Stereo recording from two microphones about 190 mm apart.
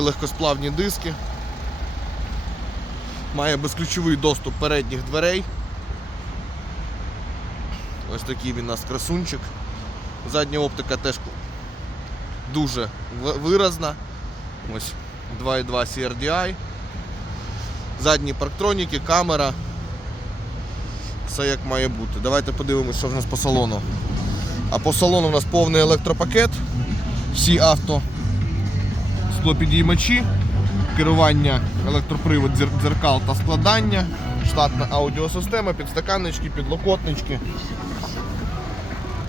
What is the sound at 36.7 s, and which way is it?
Speech, 10° right (ahead or behind).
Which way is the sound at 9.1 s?
5° right (ahead or behind).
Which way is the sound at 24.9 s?
10° left (ahead or behind).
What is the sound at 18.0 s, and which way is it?
Speech, centre (ahead or behind).